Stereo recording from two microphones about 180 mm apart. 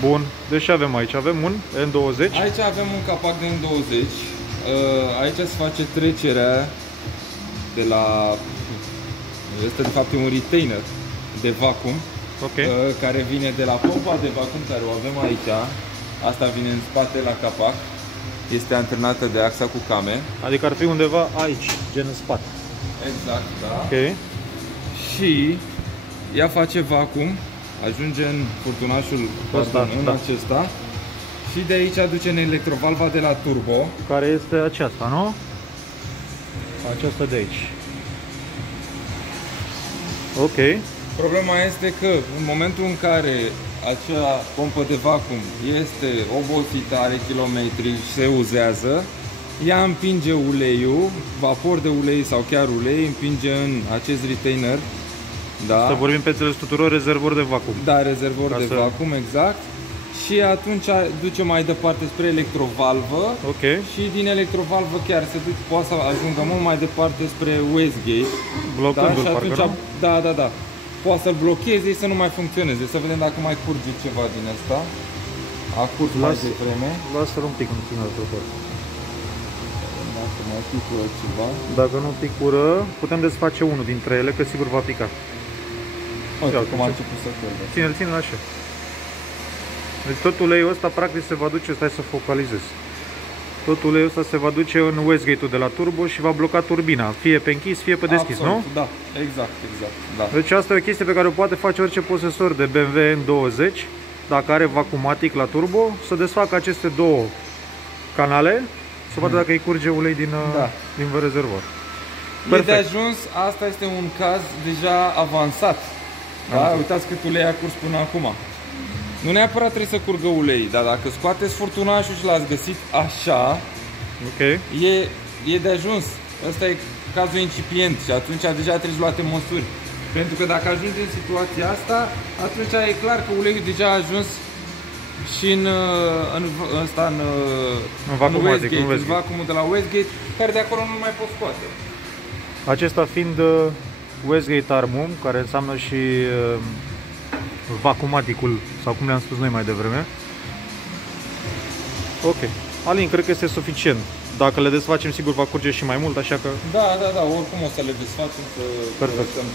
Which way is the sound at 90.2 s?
5° left (ahead or behind).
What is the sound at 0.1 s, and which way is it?
Speech, 5° right (ahead or behind).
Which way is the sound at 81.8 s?
15° left (ahead or behind).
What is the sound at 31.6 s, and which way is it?
Speech, 55° left (ahead or behind).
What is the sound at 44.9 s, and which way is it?
Speech, 35° left (ahead or behind).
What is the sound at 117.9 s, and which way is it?
Speech, 40° left (ahead or behind).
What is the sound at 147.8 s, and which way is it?
Speech, 15° left (ahead or behind).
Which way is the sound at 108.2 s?
5° left (ahead or behind).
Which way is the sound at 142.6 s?
5° right (ahead or behind).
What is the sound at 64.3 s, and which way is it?
Speech, 35° left (ahead or behind).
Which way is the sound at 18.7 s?
20° left (ahead or behind).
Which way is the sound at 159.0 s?
10° left (ahead or behind).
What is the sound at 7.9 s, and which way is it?
Speech, 50° left (ahead or behind).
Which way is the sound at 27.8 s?
60° left (ahead or behind).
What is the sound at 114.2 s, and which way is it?
Speech, 25° left (ahead or behind).